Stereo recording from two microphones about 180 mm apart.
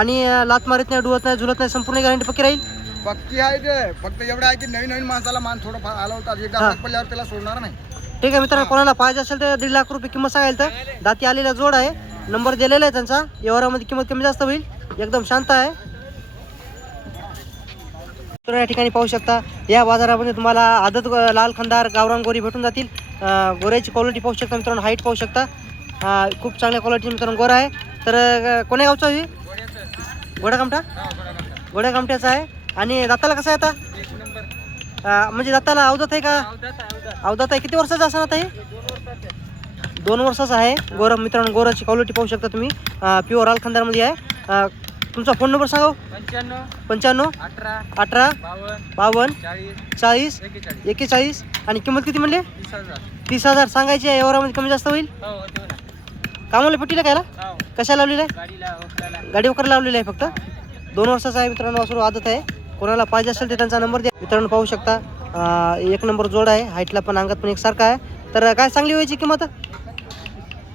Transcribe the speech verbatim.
आणि लात मारित नाही, डुळत नाही, झुलत नाही, संपूर्ण गॅरंटी पक्की राहील. पक्की आहे ते, फक्त एवढं आहे की नवीन नवीन माणसाला मान थोडं फार हलवतात, एकदा पडल्यावर त्याला सोडणार नाही. ठीक आहे मित्रांनो, कोणाला पाहिजे असेल तर दीड लाख रुपये किंमत सांगायला. तर दाती आलेला जोड आहे, नंबर दिलेला आहे त्यांचा. व्यवहारामध्ये किंमत कमी जास्त होईल, एकदम शांत आहे. तर या ठिकाणी पाहू शकता, या बाजारामध्ये तुम्हाला आदत लाल खंदार गावरान गोरी भेटून जातील. गोऱ्याची क्वालिटी पाहू शकता मित्रांनो, हाईट पाहू शकता, खूप चांगल्या क्वालिटी मित्रांनो गोरा आहे. तर कोण्या गावचा आहे? गोड्याकामठा, गोड्याकामठ्याचा आहे. आणि दाताला कसं आहे आता? म्हणजे दाताला अवदात आहे का? अवदात आहे. किती वर्षाचा असं आता हे? दोन वर्षाचा आहे. गोरा मित्रांनो, गोराची क्वालिटी पाहू शकता तुम्ही, प्युअर लाल खंदारमध्ये आहे. तुमचा फोन नंबर सांगा. पंच्याण्णव पंच्याण्णव अठरा अठरा बावन्न चाळीस एक्केचाळीस. आणि किंमत किती म्हणले? तीस हजार सांगायची आहे. व्यवहारामध्ये कमी जास्त होईल. कामाला पट्टीला कायला कशाला लावलेलं आहे? गाडी वगैरे लावलेली आहे. फक्त दोन वर्षाचा आहे मित्रांनो, वासरू आदत आहे. कोणाला पाहिजे असेल ते त्यांचा नंबर द्या. मित्रांनो पाहू शकता, एक नंबर जोड आहे, हाईटला पण अंगात पण एकसारखा आहे. तर काय सांगली व्हायची किंमत?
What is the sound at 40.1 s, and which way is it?
Speech, 10° left (ahead or behind).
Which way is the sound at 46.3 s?
20° left (ahead or behind).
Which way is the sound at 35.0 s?
10° left (ahead or behind).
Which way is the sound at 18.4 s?
10° left (ahead or behind).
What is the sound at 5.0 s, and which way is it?
Speech, 40° left (ahead or behind).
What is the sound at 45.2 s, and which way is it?
Speech, 10° left (ahead or behind).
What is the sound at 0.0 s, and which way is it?
Speech, 15° left (ahead or behind).